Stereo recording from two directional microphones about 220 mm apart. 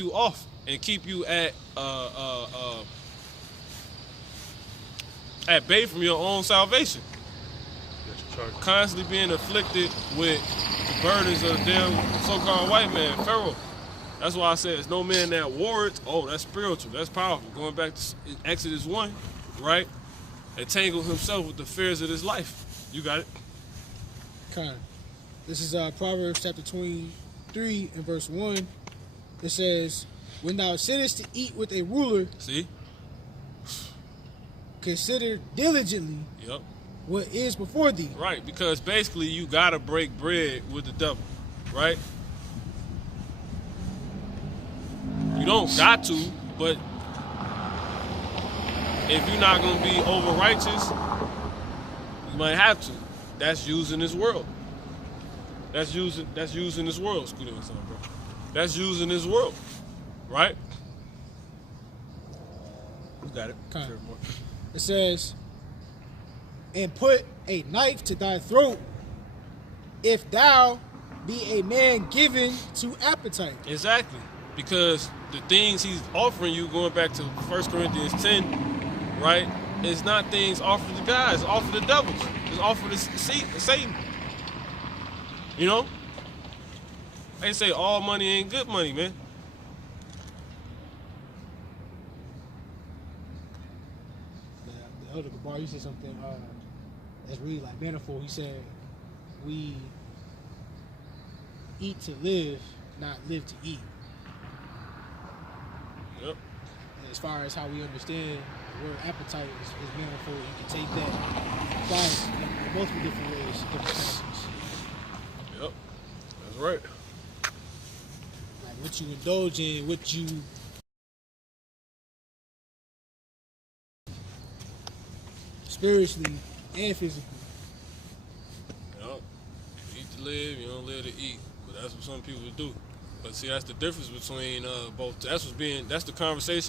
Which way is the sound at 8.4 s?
Centre (ahead or behind).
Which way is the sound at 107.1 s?
25° right (ahead or behind).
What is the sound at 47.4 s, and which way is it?
Vehicle, 25° left (ahead or behind).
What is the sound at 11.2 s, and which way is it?
Speech, 45° left (ahead or behind).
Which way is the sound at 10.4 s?
35° left (ahead or behind).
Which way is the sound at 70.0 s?
25° right (ahead or behind).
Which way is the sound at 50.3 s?
Centre (ahead or behind).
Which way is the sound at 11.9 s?
30° left (ahead or behind).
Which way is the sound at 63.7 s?
25° right (ahead or behind).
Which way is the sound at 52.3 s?
Centre (ahead or behind).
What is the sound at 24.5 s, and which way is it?
Speech, 25° right (ahead or behind).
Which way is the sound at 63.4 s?
5° right (ahead or behind).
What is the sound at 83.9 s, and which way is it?
Vehicle, 40° left (ahead or behind).